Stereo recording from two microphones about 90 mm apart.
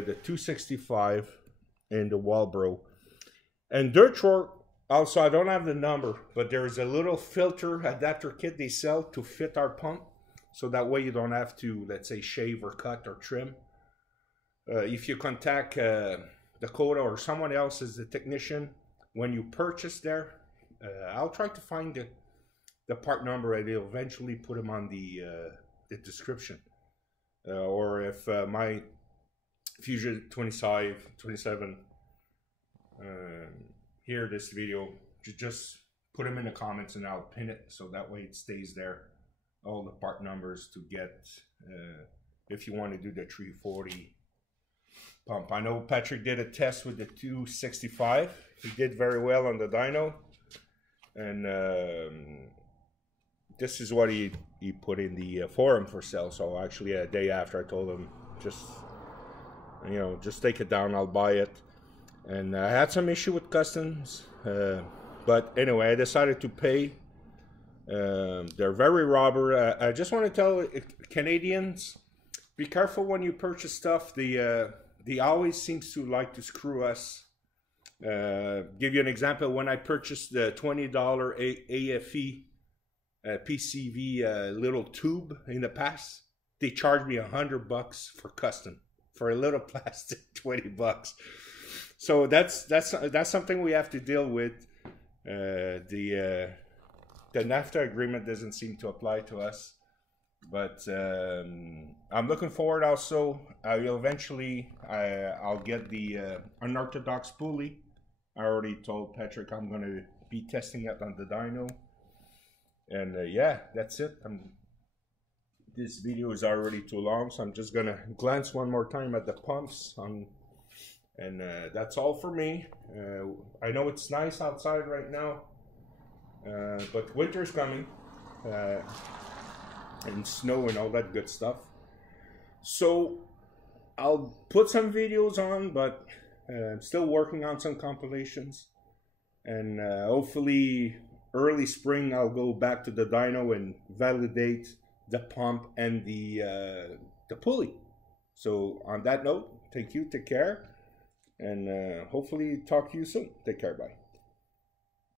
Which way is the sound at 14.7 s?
15° left (ahead or behind).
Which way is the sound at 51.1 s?
10° left (ahead or behind).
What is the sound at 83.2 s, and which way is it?
Speech, 10° left (ahead or behind).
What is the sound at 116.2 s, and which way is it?
Speech, 30° left (ahead or behind).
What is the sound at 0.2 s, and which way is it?
Speech, 5° right (ahead or behind).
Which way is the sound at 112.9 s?
10° left (ahead or behind).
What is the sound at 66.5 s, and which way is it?
Speech, centre (ahead or behind).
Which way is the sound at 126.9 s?
30° left (ahead or behind).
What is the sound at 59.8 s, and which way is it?
Speech, 5° left (ahead or behind).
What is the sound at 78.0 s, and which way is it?
Speech, 15° left (ahead or behind).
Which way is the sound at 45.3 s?
15° left (ahead or behind).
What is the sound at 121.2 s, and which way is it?
Speech, 35° left (ahead or behind).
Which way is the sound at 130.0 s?
30° left (ahead or behind).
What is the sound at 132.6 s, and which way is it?
Speech, 30° left (ahead or behind).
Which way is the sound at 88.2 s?
20° left (ahead or behind).